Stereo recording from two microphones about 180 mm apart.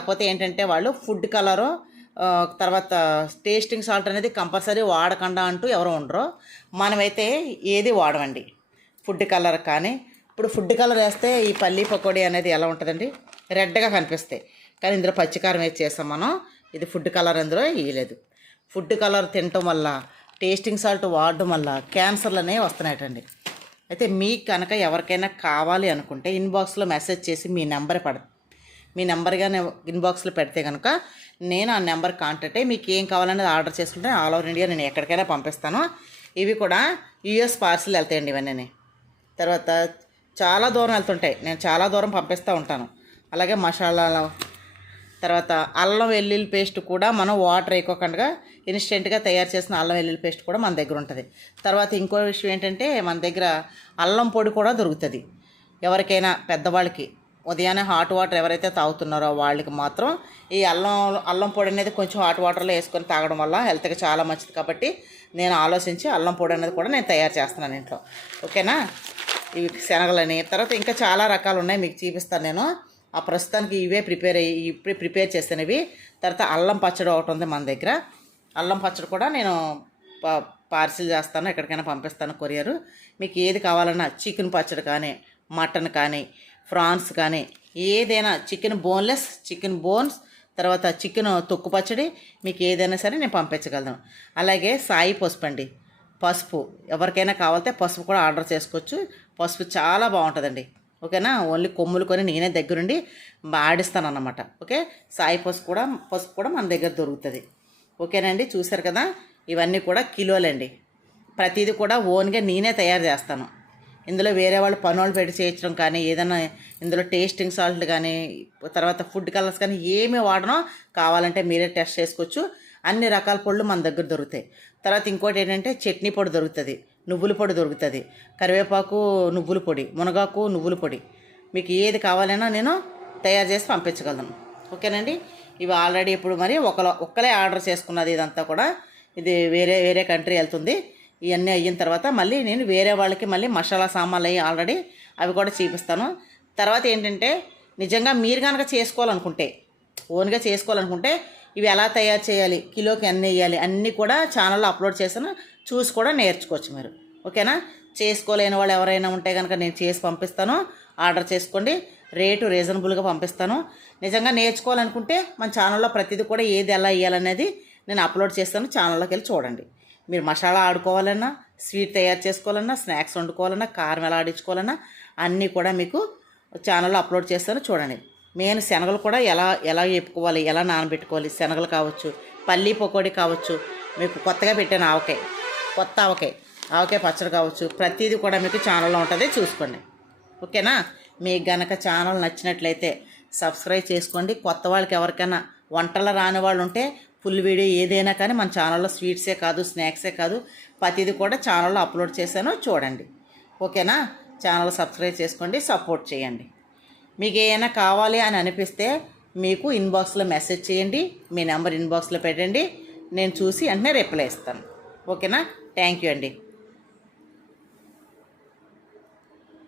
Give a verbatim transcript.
కాకపోతే ఏంటంటే వాళ్ళు ఫుడ్ కలరు తర్వాత టేస్టింగ్ సాల్ట్ అనేది కంపల్సరీ వాడకుండా అంటూ ఎవరు ఉండరు. మనమైతే ఏది వాడమండి ఫుడ్ కలర్ కానీ. ఇప్పుడు ఫుడ్ కలర్ వేస్తే ఈ పల్లీ పకోడీ అనేది ఎలా ఉంటుందండి, రెడ్గా కనిపిస్తాయి. కానీ ఇందులో పచ్చికారం వేసి చేస్తాం మనం. ఇది ఫుడ్ కలర్ అందులో వేయలేదు. ఫుడ్ కలర్ తినటం వల్ల, టేస్టింగ్ సాల్ట్ వాడడం వల్ల క్యాన్సర్లు అనేవి వస్తున్నాయటండి. అయితే మీకు కనుక ఎవరికైనా కావాలి అనుకుంటే ఇన్బాక్స్లో మెసేజ్ చేసి మీ నెంబర్ పడ మీ నెంబర్గా ఇన్బాక్స్లో పెడితే కనుక నేను ఆ నెంబర్ కాంటాక్ట్ అయ్యి మీకు ఏం కావాలనేది ఆర్డర్ చేసుకుంటే ఆల్ ఓవర్ ఇండియా నేను ఎక్కడికైనా పంపిస్తాను. ఇవి కూడా యూఎస్ పార్సిల్ వెళ్తాయండి ఇవన్నీ. తర్వాత చాలా దూరం వెళ్తుంటాయి, నేను చాలా దూరం పంపిస్తూ ఉంటాను. అలాగే మసాలాలు, తర్వాత అల్లం వెల్లుల్లి పేస్ట్ కూడా మనం వాటర్ వేయకుండా ఇన్స్టెంట్గా తయారు చేసిన అల్లం వెల్లుల్లి పేస్ట్ కూడా మన దగ్గర ఉంటుంది. తర్వాత ఇంకో విషయం ఏంటంటే మన దగ్గర అల్లం పొడి కూడా దొరుకుతుంది. ఎవరికైనా పెద్దవాళ్ళకి ఉదయాన్నే హాట్ వాటర్ ఎవరైతే తాగుతున్నారో వాళ్ళకి మాత్రం ఈ అల్లం అల్లం పొడి అనేది కొంచెం హాట్ వాటర్లో వేసుకొని తాగడం వల్ల హెల్త్కి చాలా మంచిది. కాబట్టి నేను ఆలోచించి అల్లం పొడి అనేది కూడా నేను తయారు చేస్తున్నాను ఇంట్లో. ఓకేనా. ఇవి శనగలని, తర్వాత ఇంకా చాలా రకాలు ఉన్నాయి, మీకు చూపిస్తాను నేను. ఆ ప్రస్తుతానికి ఇవే ప్రిపేర్ అయ్యి ఇప్పుడు ప్రిపేర్ చేసినవి. తర్వాత అల్లం పచ్చడి ఒకటి ఉంది మన దగ్గర. అల్లం పచ్చడి కూడా నేను పార్సిల్ చేస్తాను, ఎక్కడికైనా పంపిస్తాను కొరియరు. మీకు ఏది కావాలన్నా చికెన్ పచ్చడి కానీ, మటన్ కానీ, ఫ్రాన్స్ కానీ, ఏదైనా చికెన్ బోన్లెస్, చికెన్ బోన్స్, తర్వాత చికెన్ తొక్కు పచ్చడి, మీకు ఏదైనా సరే నేను పంపించగలను. అలాగే సాయి పసుపు అండి, పసుపు ఎవరికైనా కావాలంటే పసుపు కూడా ఆర్డర్ చేసుకోవచ్చు. పసుపు చాలా బాగుంటుందండి. ఓకేనా. ఓన్లీ కొమ్ములు కొని నేనే దగ్గరుండి ఆడిస్తాను అన్నమాట. ఓకే. సాయి పసుపు కూడా పసుపు కూడా మన దగ్గర దొరుకుతుంది. ఓకేనండి. చూసారు కదా, ఇవన్నీ కూడా కిలోలండి. ప్రతిదీ కూడా ఓన్గా నేనే తయారు చేస్తాను. ఇందులో వేరే వాళ్ళు పనులు పెట్టి చేయించడం కానీ, ఏదైనా ఇందులో టేస్టింగ్ సాల్ట్ కానీ, తర్వాత ఫుడ్ కలర్స్ కానీ ఏమి వాడనో కావాలంటే మీరే టెస్ట్ చేసుకోవచ్చు. అన్ని రకాల పొడులు మన దగ్గర దొరుకుతాయి. తర్వాత ఇంకోటి ఏంటంటే చట్నీ పొడి దొరుకుతుంది, నువ్వుల పొడి దొరుకుతుంది, కరివేపాకు నువ్వుల పొడి, మునగాకు నువ్వుల పొడి, మీకు ఏది కావాలన్నా నేను తయారు చేసి పంపించగలను. ఓకేనండి. ఇవి ఆల్రెడీ ఇప్పుడు మరి ఒకలో ఒక్కలే ఆర్డర్ చేసుకున్నది. ఇదంతా కూడా ఇది వేరే వేరే కంట్రీ వెళ్తుంది. ఇవన్నీ అయిన తర్వాత మళ్ళీ నేను వేరే వాళ్ళకి మళ్ళీ మసాలా సామాన్లు అయ్యి ఆల్రెడీ అవి కూడా చూపిస్తాను. తర్వాత ఏంటంటే నిజంగా మీరు కనుక చేసుకోవాలనుకుంటే, ఓన్గా చేసుకోవాలనుకుంటే ఇవి ఎలా తయారు చేయాలి, కిలోకి ఎన్ని వేయాలి అన్నీ కూడా ఛానల్లో అప్లోడ్ చేసాను, చూసి కూడా నేర్చుకోవచ్చు మీరు. ఓకేనా. చేసుకోలేని వాళ్ళు ఎవరైనా ఉంటే కనుక నేను చేసి పంపిస్తాను, ఆర్డర్ చేసుకోండి. రేటు రీజనబుల్గా పంపిస్తాను. నిజంగా నేర్చుకోవాలనుకుంటే మన ఛానల్లో ప్రతిదీ కూడా ఏది ఎలా వేయాలనేది నేను అప్లోడ్ చేస్తాను, ఛానల్లోకి వెళ్ళి చూడండి. మీరు మసాలా ఆడుకోవాలన్నా, స్వీట్ తయారు చేసుకోవాలన్నా, స్నాక్స్ వండుకోవాలన్నా, కారం ఎలా ఆడించుకోవాలన్నా అన్నీ కూడా మీకు ఛానల్లో అప్లోడ్ చేస్తాను, చూడండి. మెయిన్ శనగలు కూడా ఎలా ఎలా వేపుకోవాలి, ఎలా నానబెట్టుకోవాలి, శనగలు కావచ్చు, పల్లీ పకోడీ కావచ్చు, మీకు కొత్తగా పెట్టాను ఆవకాయ, కొత్త ఆవకాయ ఆవకాయ పచ్చడి కావచ్చు, ప్రతిదీ కూడా మీకు ఛానల్లో ఉంటుంది, చూసుకోండి. ఓకేనా. మీకు గనక ఛానల్ నచ్చినట్లయితే సబ్స్క్రైబ్ చేసుకోండి. కొత్త వాళ్ళకి ఎవరికైనా వంటలు రాని వాళ్ళు ఉంటే ఫుల్ వీడియో ఏదైనా కానీ మన ఛానల్లో స్వీట్సే కాదు, స్నాక్సే కాదు, ప్రతిదీ కూడా ఛానల్లో అప్లోడ్ చేశాను, చూడండి. ఓకేనా. ఛానల్ సబ్స్క్రైబ్ చేసుకోండి, సపోర్ట్ చేయండి. మీకు ఏమైనా కావాలి అని అనిపిస్తే మీకు ఇన్బాక్స్లో మెసేజ్ చేయండి, మీ నెంబర్ ఇన్బాక్స్లో పెట్టండి, నేను చూసి వెంటనే రిప్లై ఇస్తాను. ఓకేనా. థ్యాంక్ యూ అండి.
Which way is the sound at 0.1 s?
Centre (ahead or behind).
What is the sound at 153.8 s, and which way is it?
Speech, 10° left (ahead or behind).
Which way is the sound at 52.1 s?
10° left (ahead or behind).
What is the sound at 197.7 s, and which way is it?
A woman's voice, 10° left (ahead or behind).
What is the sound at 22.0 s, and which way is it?
Speech, 10° left (ahead or behind).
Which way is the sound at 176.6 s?
5° left (ahead or behind).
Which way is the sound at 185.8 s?
25° left (ahead or behind).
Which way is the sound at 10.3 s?
20° left (ahead or behind).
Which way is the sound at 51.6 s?
25° left (ahead or behind).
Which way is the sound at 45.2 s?
5° left (ahead or behind).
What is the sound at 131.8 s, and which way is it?
A woman's voice, 5° left (ahead or behind).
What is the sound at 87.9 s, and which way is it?
A woman's voice, centre (ahead or behind).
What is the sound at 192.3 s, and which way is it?
Speech, 5° left (ahead or behind).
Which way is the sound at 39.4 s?
20° left (ahead or behind).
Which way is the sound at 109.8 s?
10° left (ahead or behind).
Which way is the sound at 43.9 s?
15° left (ahead or behind).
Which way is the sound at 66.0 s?
5° left (ahead or behind).